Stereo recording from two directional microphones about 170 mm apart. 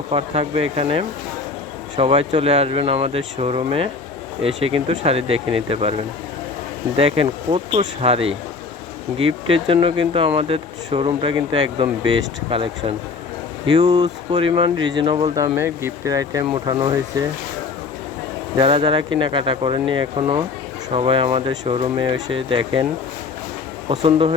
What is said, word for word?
Offer থাকবে এখানে, সবাই চলে আসবেন আমাদের শোরুমে, এসে কিন্তু শাড়ি দেখে নিতে পারবেন। দেখেন কত শাড়ি, গিফটের জন্য কিন্তু আমাদের শোরুমটা কিন্তু একদম বেস্ট কালেকশন। হিউজ পরিমাণ রিজনেবল দামে গিফটের আইটেম উঠানো হয়েছে। যারা যারা কেনাকাটা করেননি এখনও, সবাই আমাদের শোরুমে এসে দেখেন, পছন্দ হয়ে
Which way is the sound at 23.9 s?
30° right (ahead or behind).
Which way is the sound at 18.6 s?
30° right (ahead or behind).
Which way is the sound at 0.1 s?
35° right (ahead or behind).